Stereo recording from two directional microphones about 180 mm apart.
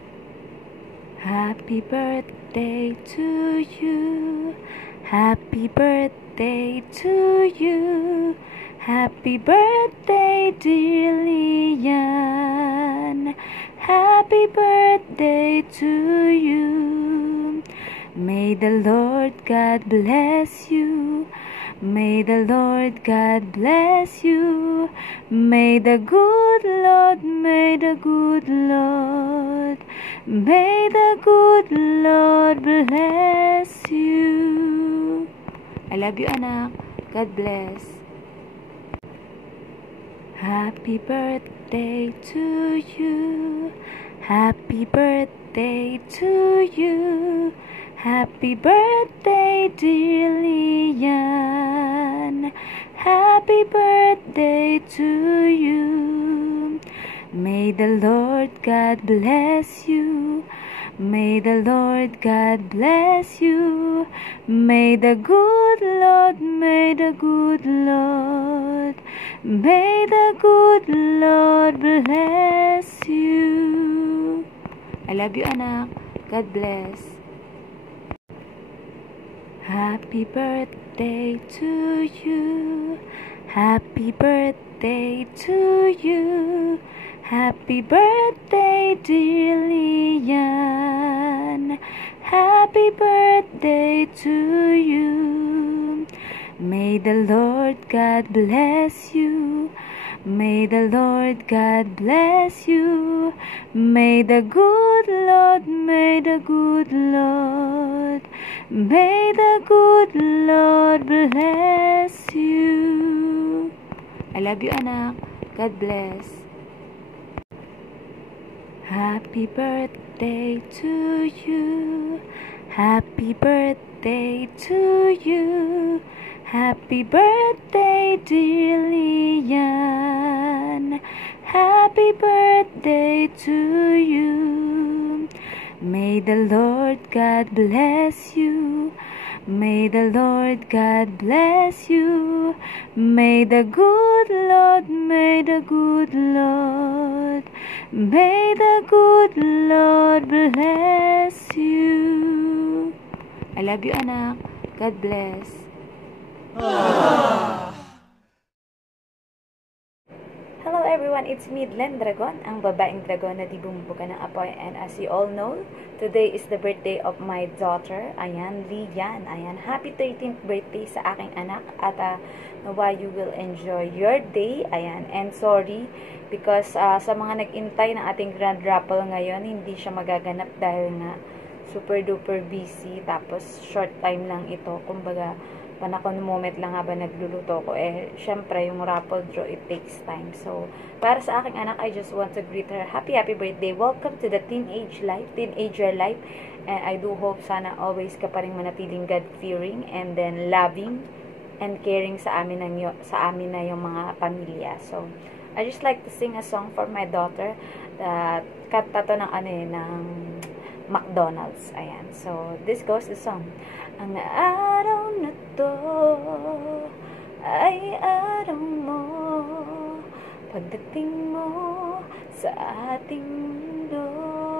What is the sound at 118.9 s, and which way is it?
Speech, 35° left (ahead or behind).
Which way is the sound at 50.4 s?
10° left (ahead or behind).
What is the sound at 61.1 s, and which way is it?
Mantra, 45° left (ahead or behind).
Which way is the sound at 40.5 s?
35° left (ahead or behind).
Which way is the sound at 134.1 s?
40° left (ahead or behind).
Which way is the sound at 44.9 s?
45° left (ahead or behind).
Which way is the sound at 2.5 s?
10° left (ahead or behind).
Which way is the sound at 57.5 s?
45° left (ahead or behind).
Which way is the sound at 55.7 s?
40° left (ahead or behind).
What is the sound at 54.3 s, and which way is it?
Mantra, 40° left (ahead or behind).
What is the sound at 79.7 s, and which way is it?
Speech, 35° left (ahead or behind).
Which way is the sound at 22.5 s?
45° left (ahead or behind).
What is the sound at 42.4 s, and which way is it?
Speech, 25° left (ahead or behind).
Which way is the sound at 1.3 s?
35° left (ahead or behind).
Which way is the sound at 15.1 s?
40° left (ahead or behind).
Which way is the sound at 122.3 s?
50° left (ahead or behind).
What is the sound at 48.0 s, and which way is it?
Mantra, 45° left (ahead or behind).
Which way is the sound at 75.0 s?
20° left (ahead or behind).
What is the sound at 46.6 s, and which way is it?
Music, 10° left (ahead or behind).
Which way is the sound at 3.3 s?
25° left (ahead or behind).